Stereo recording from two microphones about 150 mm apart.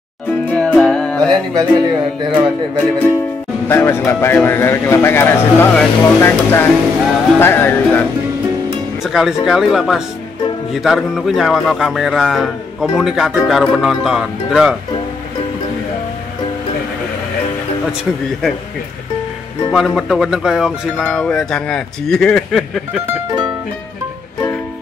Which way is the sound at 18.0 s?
Centre (ahead or behind).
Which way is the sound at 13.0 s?
5° right (ahead or behind).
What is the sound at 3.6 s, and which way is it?
A man's voice, 15° left (ahead or behind).